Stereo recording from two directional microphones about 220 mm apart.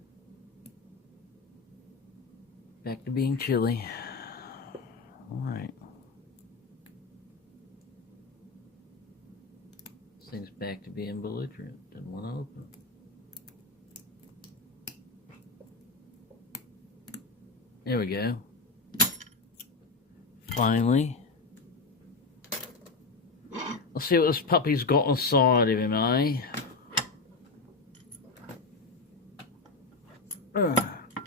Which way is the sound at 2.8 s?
45° left (ahead or behind).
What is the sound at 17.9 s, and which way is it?
Speech, 45° left (ahead or behind).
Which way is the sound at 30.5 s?
40° left (ahead or behind).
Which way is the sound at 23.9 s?
40° left (ahead or behind).